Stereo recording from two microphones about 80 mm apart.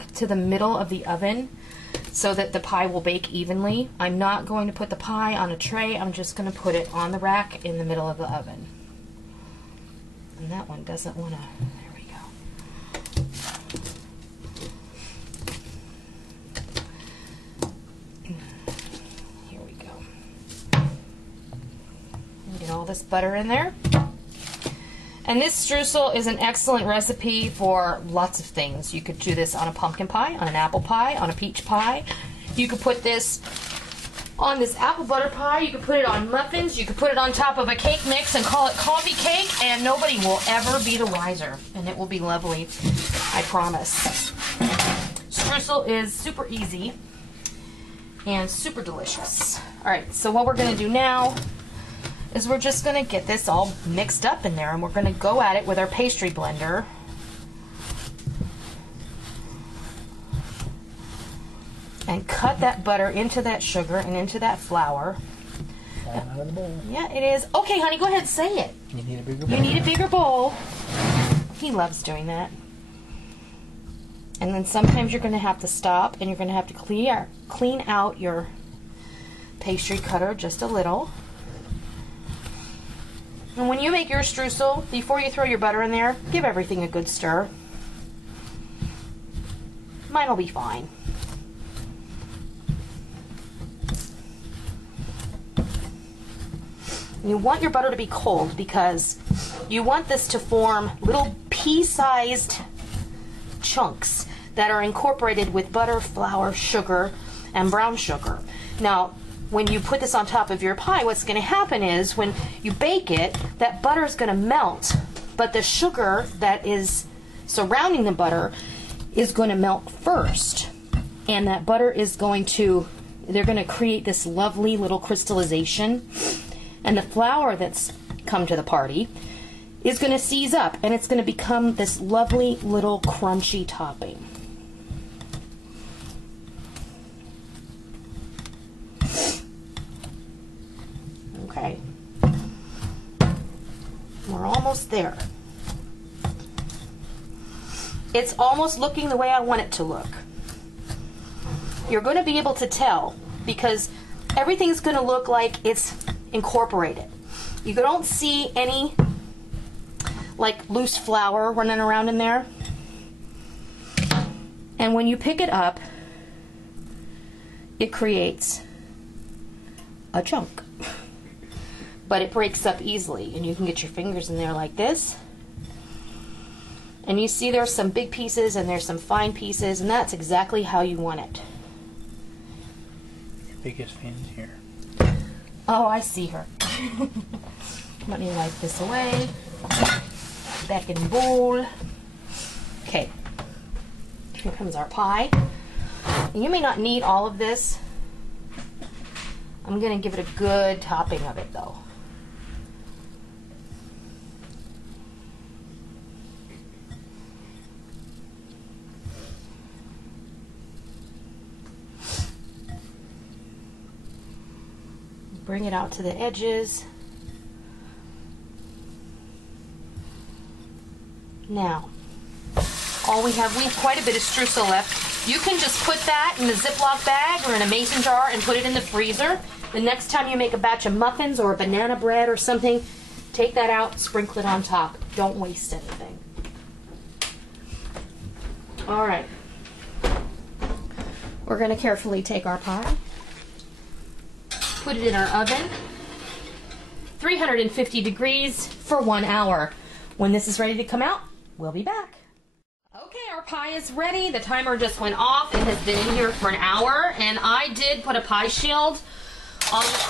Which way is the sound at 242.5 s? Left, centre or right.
Centre.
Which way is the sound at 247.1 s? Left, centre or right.
Centre.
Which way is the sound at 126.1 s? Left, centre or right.
Left.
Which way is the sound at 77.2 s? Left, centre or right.
Centre.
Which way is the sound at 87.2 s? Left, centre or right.
Centre.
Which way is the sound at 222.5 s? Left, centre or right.
Centre.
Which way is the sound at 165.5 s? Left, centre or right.
Left.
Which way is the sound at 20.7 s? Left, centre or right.
Centre.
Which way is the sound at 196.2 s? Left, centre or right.
Centre.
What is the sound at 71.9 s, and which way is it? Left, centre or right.
Speech, left.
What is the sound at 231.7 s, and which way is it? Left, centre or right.
Speech, left.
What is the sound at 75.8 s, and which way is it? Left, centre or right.
Speech, centre.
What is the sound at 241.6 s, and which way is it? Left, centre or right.
A woman's voice, left.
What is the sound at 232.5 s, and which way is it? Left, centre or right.
A woman's voice, centre.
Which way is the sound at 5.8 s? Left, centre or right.
Centre.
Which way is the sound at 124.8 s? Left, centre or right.
Left.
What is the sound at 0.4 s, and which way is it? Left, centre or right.
Speech, left.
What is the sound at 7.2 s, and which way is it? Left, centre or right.
Speech, centre.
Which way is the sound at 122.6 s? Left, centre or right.
Centre.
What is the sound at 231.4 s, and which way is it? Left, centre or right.
Speech, centre.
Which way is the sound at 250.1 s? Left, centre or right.
Left.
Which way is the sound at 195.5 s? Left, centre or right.
Centre.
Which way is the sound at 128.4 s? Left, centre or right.
Left.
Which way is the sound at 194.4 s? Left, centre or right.
Centre.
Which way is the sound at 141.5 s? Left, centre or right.
Centre.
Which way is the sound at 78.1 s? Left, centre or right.
Centre.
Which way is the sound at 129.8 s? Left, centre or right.
Centre.